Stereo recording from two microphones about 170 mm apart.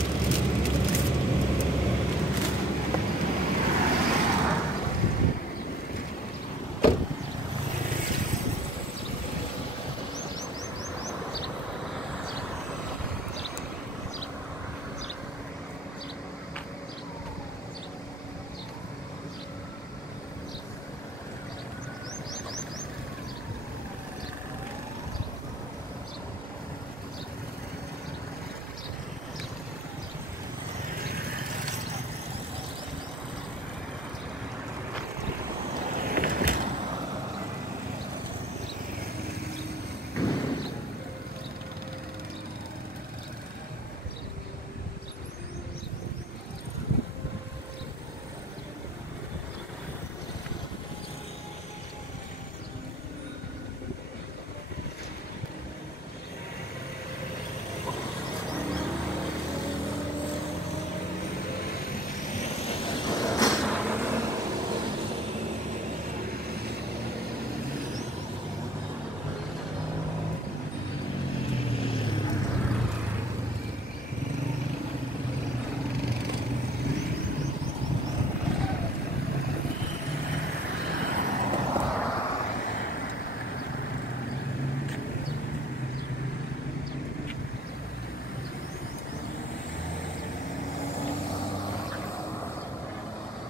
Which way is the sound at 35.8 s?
55° right (ahead or behind).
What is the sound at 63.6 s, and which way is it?
Vehicle, 5° right (ahead or behind).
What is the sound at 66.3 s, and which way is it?
Vehicle, 65° right (ahead or behind).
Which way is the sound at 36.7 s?
30° right (ahead or behind).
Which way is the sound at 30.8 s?
60° right (ahead or behind).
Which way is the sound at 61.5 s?
60° left (ahead or behind).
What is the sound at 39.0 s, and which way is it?
Lawn mower, 65° right (ahead or behind).